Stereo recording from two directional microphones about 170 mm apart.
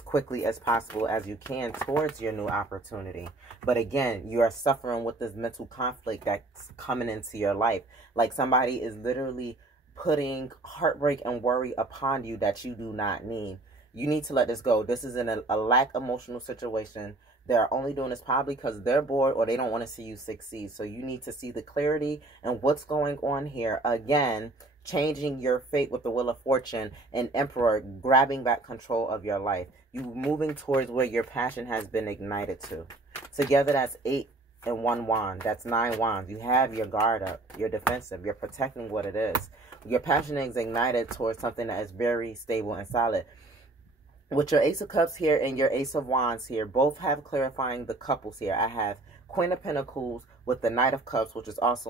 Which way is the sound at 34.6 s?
15° left (ahead or behind).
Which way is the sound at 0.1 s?
15° left (ahead or behind).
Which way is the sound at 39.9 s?
15° left (ahead or behind).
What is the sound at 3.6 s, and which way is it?
Speech, 15° left (ahead or behind).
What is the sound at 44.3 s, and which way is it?
Speech, 20° left (ahead or behind).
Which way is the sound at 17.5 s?
20° left (ahead or behind).